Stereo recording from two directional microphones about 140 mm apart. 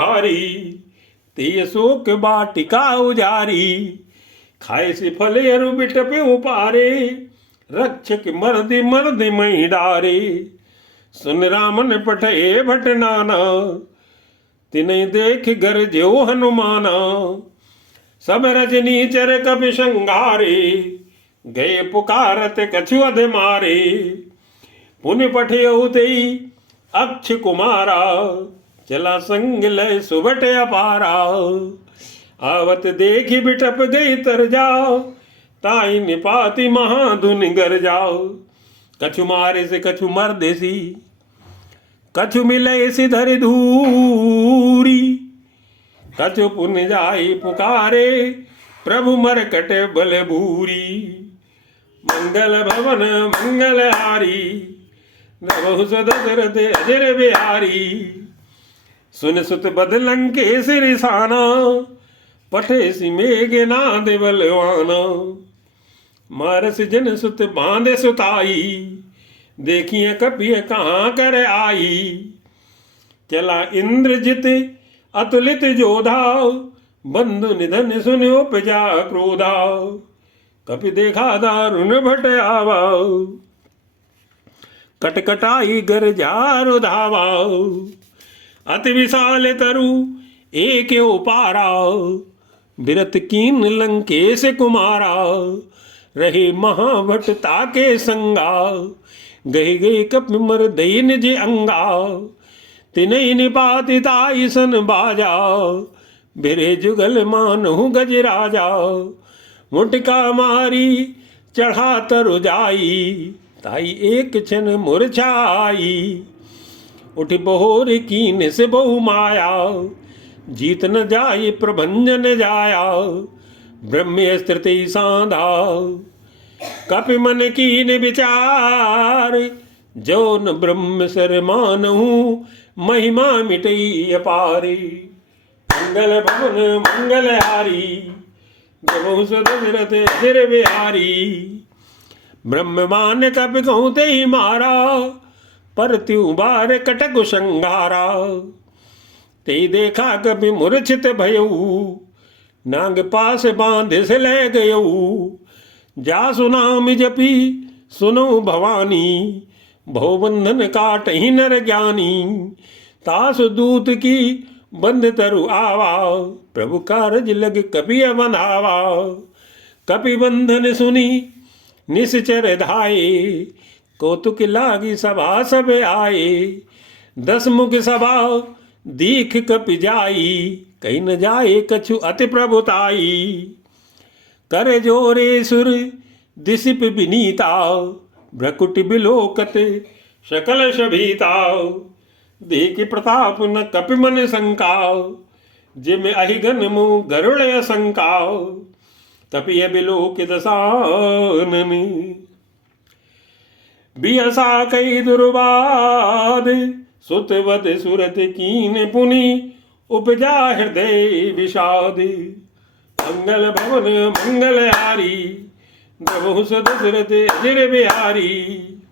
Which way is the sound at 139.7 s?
35° left (ahead or behind).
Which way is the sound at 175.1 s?
40° left (ahead or behind).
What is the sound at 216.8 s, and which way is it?
Speech, 35° left (ahead or behind).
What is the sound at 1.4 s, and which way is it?
Speech, 40° left (ahead or behind).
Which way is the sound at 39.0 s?
35° left (ahead or behind).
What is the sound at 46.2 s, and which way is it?
A man's voice, 20° left (ahead or behind).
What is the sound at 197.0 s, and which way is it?
Speech, 30° left (ahead or behind).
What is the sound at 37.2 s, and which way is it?
Speech, 15° left (ahead or behind).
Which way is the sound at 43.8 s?
20° left (ahead or behind).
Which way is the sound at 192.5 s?
25° left (ahead or behind).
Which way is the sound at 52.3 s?
40° left (ahead or behind).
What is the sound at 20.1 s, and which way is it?
Music, 50° left (ahead or behind).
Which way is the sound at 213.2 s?
35° left (ahead or behind).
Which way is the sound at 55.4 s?
35° left (ahead or behind).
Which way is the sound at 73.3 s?
30° left (ahead or behind).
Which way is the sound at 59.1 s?
25° left (ahead or behind).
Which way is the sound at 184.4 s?
30° left (ahead or behind).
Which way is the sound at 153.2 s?
40° left (ahead or behind).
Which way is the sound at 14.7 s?
30° left (ahead or behind).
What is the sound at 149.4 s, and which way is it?
Mantra, 40° left (ahead or behind).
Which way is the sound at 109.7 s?
35° left (ahead or behind).